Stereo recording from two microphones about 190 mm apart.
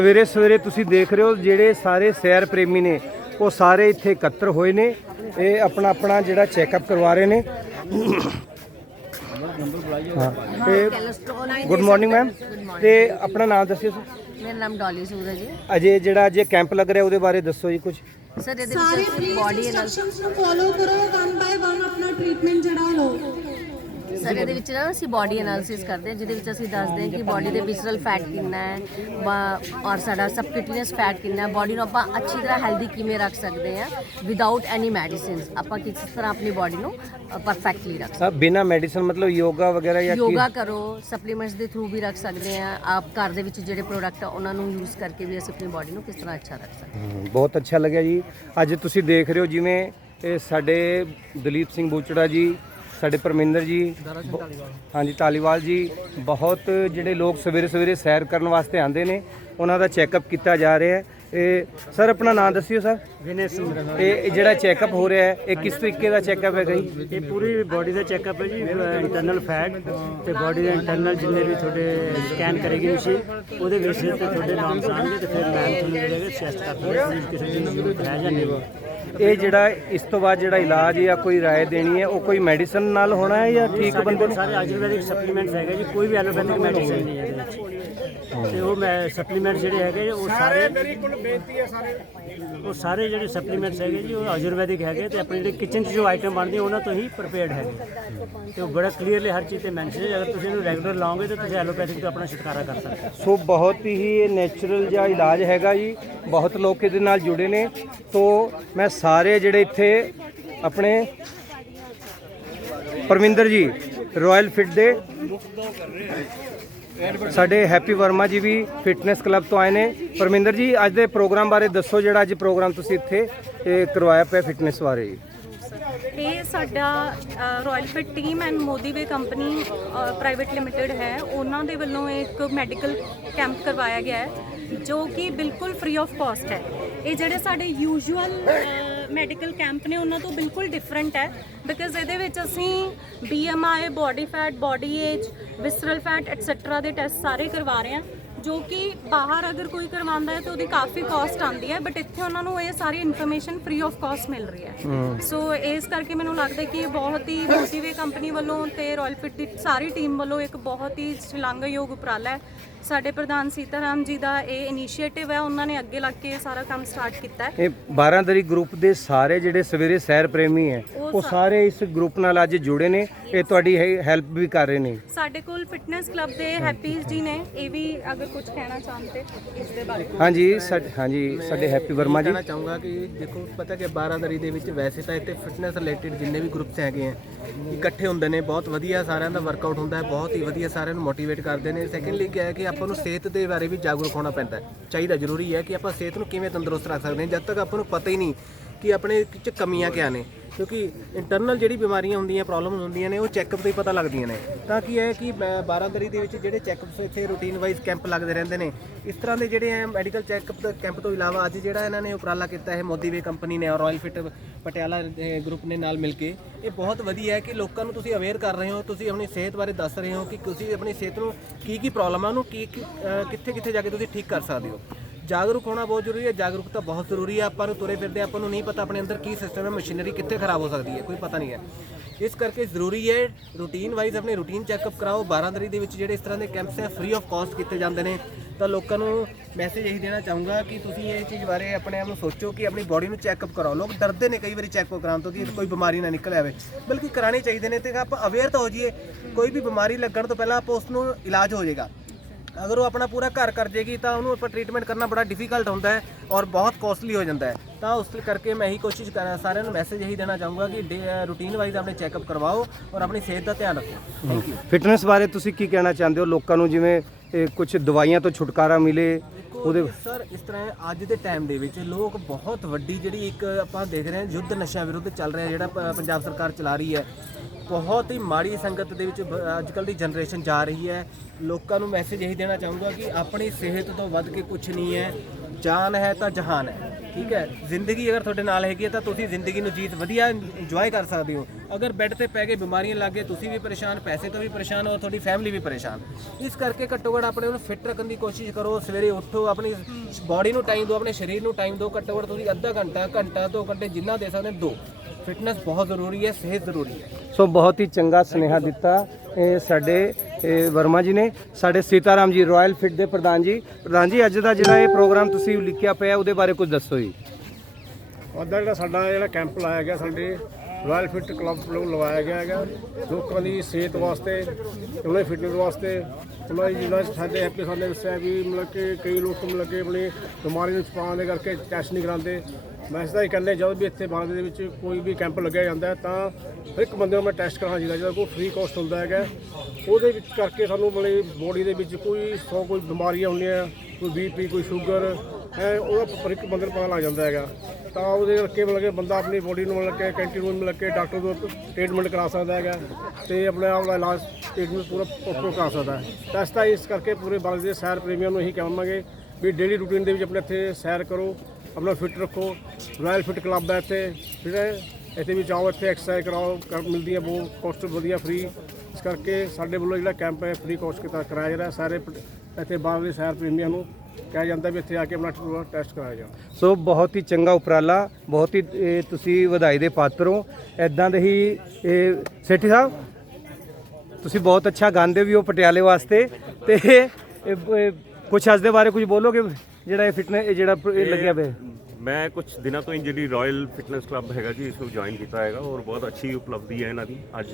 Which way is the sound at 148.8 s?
20° right (ahead or behind).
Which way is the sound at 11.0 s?
15° right (ahead or behind).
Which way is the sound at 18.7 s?
50° right (ahead or behind).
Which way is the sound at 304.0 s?
30° right (ahead or behind).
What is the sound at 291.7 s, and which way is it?
Speech, 40° left (ahead or behind).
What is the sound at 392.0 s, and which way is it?
Speech, 10° right (ahead or behind).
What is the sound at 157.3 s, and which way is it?
A woman's voice, 55° right (ahead or behind).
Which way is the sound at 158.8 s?
Centre (ahead or behind).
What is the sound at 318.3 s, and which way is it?
Speech, 15° right (ahead or behind).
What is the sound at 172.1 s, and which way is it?
A woman's voice, centre (ahead or behind).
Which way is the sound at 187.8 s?
Centre (ahead or behind).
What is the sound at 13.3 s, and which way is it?
Speech, 5° left (ahead or behind).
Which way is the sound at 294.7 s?
35° left (ahead or behind).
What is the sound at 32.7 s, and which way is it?
Speech, 20° right (ahead or behind).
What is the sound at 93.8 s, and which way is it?
Speech, 20° right (ahead or behind).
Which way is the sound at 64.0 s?
Centre (ahead or behind).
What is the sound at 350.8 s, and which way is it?
Speech, centre (ahead or behind).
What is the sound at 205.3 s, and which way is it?
Speech, 20° left (ahead or behind).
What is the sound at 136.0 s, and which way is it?
Speech, 10° left (ahead or behind).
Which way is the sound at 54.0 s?
10° right (ahead or behind).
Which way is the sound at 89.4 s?
25° right (ahead or behind).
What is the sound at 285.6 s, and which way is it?
Speech, 15° right (ahead or behind).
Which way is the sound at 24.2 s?
Centre (ahead or behind).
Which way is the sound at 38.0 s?
5° right (ahead or behind).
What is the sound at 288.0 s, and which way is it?
Speech, 5° left (ahead or behind).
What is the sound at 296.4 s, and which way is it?
Speech, 15° right (ahead or behind).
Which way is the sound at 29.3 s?
5° right (ahead or behind).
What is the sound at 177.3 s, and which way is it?
Speech, 45° right (ahead or behind).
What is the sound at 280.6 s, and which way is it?
Speech, 15° right (ahead or behind).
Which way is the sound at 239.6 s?
60° right (ahead or behind).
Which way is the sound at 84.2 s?
10° right (ahead or behind).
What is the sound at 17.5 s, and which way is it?
Speech, 10° right (ahead or behind).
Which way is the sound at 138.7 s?
35° left (ahead or behind).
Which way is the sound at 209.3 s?
10° right (ahead or behind).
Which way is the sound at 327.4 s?
5° right (ahead or behind).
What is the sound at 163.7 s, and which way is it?
A woman's voice, centre (ahead or behind).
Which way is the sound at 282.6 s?
40° right (ahead or behind).